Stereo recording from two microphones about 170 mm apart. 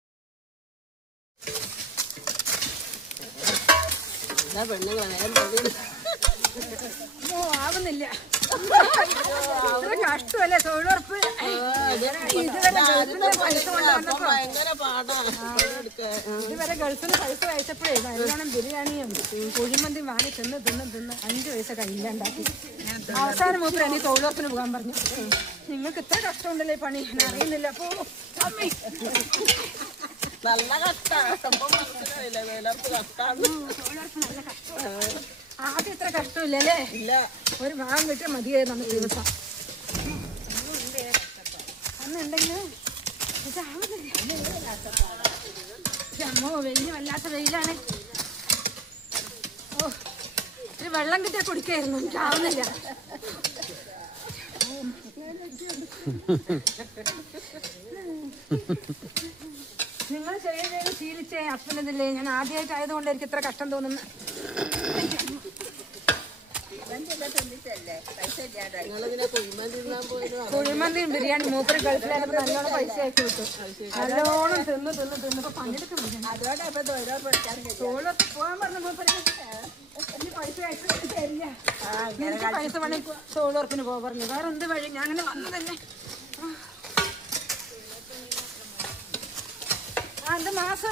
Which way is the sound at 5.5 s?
25° left (ahead or behind).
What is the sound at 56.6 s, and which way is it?
Speech, 25° right (ahead or behind).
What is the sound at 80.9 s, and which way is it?
Speech, 10° right (ahead or behind).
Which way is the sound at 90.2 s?
5° right (ahead or behind).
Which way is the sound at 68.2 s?
10° right (ahead or behind).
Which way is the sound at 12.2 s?
5° right (ahead or behind).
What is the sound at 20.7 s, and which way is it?
Speech, 50° right (ahead or behind).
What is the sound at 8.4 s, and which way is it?
Pigeon, 25° left (ahead or behind).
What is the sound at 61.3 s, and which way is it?
Speech, 10° right (ahead or behind).